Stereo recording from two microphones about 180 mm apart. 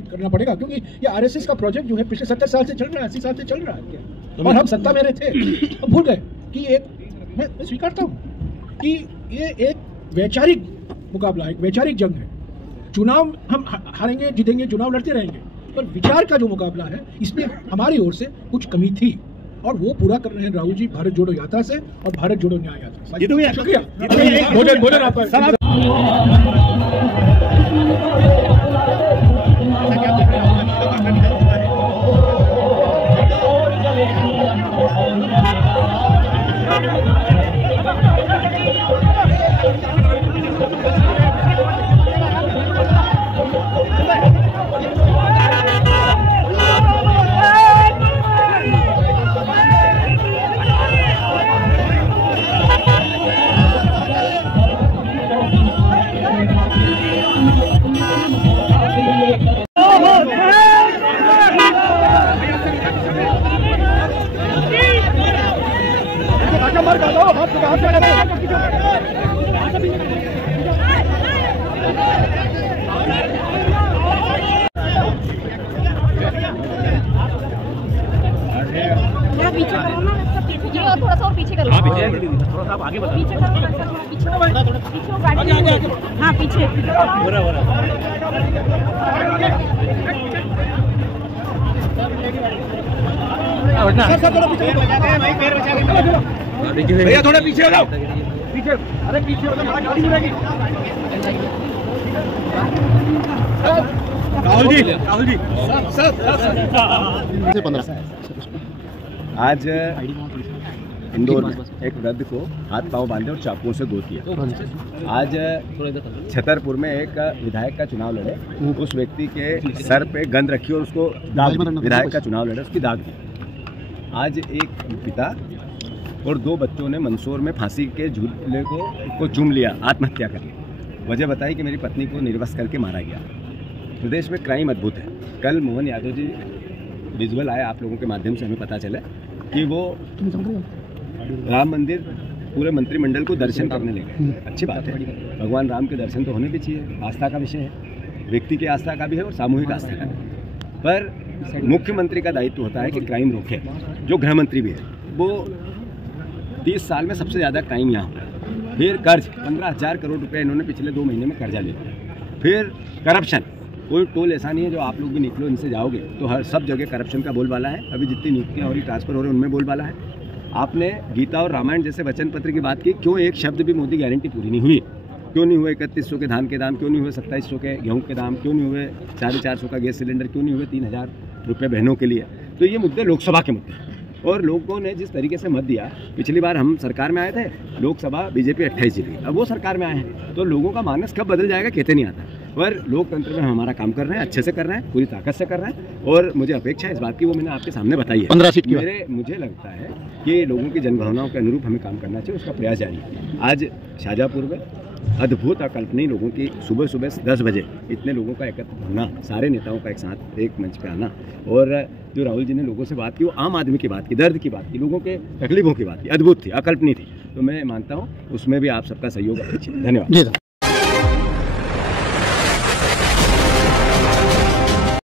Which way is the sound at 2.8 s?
50° left (ahead or behind).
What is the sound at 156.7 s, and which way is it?
Speech, 25° left (ahead or behind).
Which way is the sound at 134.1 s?
15° left (ahead or behind).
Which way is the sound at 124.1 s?
25° left (ahead or behind).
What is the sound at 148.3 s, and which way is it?
Speech, 20° left (ahead or behind).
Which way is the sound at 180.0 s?
20° left (ahead or behind).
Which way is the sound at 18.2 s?
50° left (ahead or behind).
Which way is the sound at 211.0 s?
20° left (ahead or behind).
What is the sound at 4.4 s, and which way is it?
Speech, 50° left (ahead or behind).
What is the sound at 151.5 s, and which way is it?
Speech, 30° left (ahead or behind).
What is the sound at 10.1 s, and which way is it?
A man's voice, 50° left (ahead or behind).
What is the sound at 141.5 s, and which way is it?
Speech, 20° left (ahead or behind).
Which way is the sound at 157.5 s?
25° left (ahead or behind).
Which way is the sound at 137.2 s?
20° left (ahead or behind).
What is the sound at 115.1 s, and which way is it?
Speech, 20° left (ahead or behind).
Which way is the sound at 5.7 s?
50° left (ahead or behind).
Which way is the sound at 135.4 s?
15° left (ahead or behind).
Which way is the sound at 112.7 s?
20° left (ahead or behind).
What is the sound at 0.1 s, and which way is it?
Speech, 60° left (ahead or behind).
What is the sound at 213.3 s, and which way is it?
Speech, 15° left (ahead or behind).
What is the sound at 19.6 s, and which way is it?
A man's voice, 45° left (ahead or behind).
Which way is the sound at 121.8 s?
15° left (ahead or behind).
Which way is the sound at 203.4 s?
20° left (ahead or behind).